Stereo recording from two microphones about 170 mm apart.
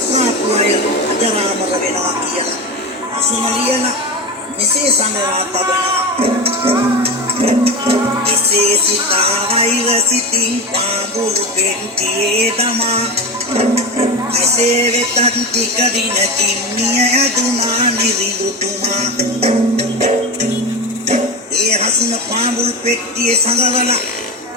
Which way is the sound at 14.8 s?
40° right (ahead or behind).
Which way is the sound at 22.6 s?
35° right (ahead or behind).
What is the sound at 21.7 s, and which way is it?
Speech, 40° right (ahead or behind).